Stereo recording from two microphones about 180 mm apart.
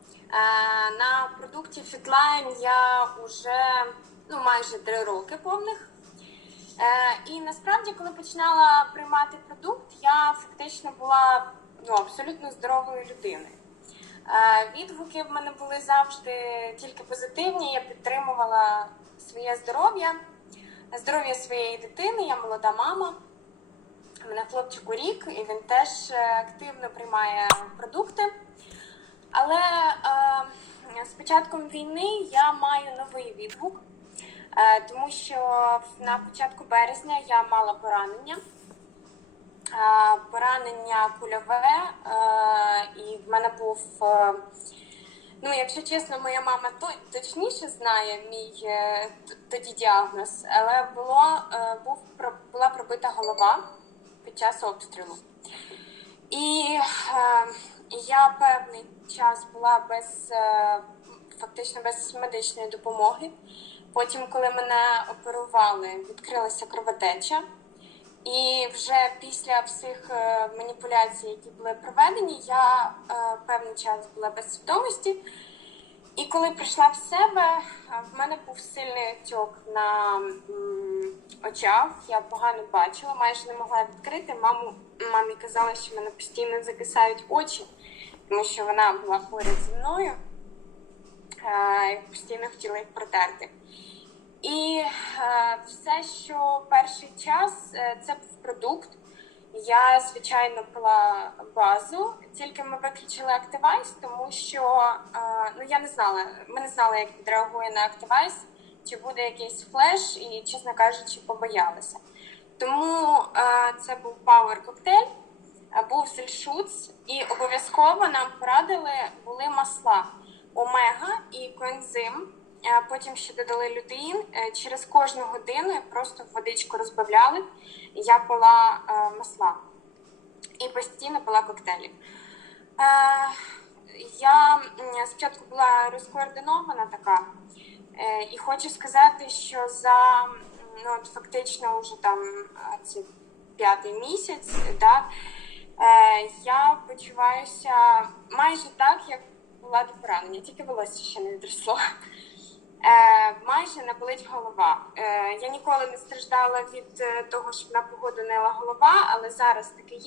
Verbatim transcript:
На продукті Fitline я вже ну, майже три роки повних. І насправді, коли починала приймати продукт, я фактично була ну, абсолютно здоровою людиною. Відгуки в мене були завжди тільки позитивні, я підтримувала своє здоров'я, здоров'я своєї дитини, я молода мама. У мене хлопчику рік, і він теж активно приймає продукти. Але е, з початком війни я маю новий відгук, е, тому що на початку березня я мала поранення. Е, поранення кульове, е, і в мене був, е, ну якщо чесно, моя мама точніше знає мій е, тоді діагноз, але було, е, був, була пробита голова під час обстрілу. І е, я певний час була без, е, фактично без медичної допомоги. Потім, коли мене оперували, відкрилася кровотеча. І вже після всіх е, маніпуляцій, які були проведені, я е, певний час була без свідомості. І коли прийшла в себе, в мене був сильний отек на м, очах, я погано бачила, майже не могла відкрити. Маму, мамі казала, що в мене постійно закисають очі, тому що вона була поряд зі мною, е, і постійно хотіла їх протерти. І е, все, що перший час, е, це був продукт. Я, звичайно, пила базу, тільки ми виключили Activise, тому що, е, ну, я не знала, ми не знали, як відреагує на Activise, чи буде якийсь флеш, і, чесно кажучи, побоялися. Тому е, це був Power коктейль, був Зельшуц, і обов'язково нам порадили, були масла омега і коензим, а потім ще додали лютеїн. Через кожну годину просто в водичку розбавляли, я пила е, масла і постійно пила коктейлі. Е, я спочатку була розкоординована така, е, і хочу сказати, що за ну, фактично вже там це п'ятий місяць, да, е, я почуваюся майже так, як була до поранення, тільки волосся ще не відросло. Е, майже не болить голова. Е, я ніколи не страждала від того, що на погоду нила голова, але зараз таке є.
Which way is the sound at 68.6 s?
30° left (ahead or behind).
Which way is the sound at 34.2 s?
30° left (ahead or behind).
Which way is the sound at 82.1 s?
30° left (ahead or behind).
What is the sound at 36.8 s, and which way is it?
Speech, 35° left (ahead or behind).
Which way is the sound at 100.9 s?
30° left (ahead or behind).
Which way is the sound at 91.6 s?
30° left (ahead or behind).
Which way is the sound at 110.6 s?
30° left (ahead or behind).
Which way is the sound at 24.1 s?
30° left (ahead or behind).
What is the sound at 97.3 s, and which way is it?
A woman's voice, 30° left (ahead or behind).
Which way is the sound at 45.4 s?
30° left (ahead or behind).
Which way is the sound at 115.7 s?
30° left (ahead or behind).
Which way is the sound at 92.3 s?
30° left (ahead or behind).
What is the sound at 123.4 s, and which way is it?
Music, 25° left (ahead or behind).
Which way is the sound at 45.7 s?
30° left (ahead or behind).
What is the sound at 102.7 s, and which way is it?
A woman's voice, 30° left (ahead or behind).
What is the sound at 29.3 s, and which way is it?
Speech, 30° left (ahead or behind).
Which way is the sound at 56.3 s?
30° left (ahead or behind).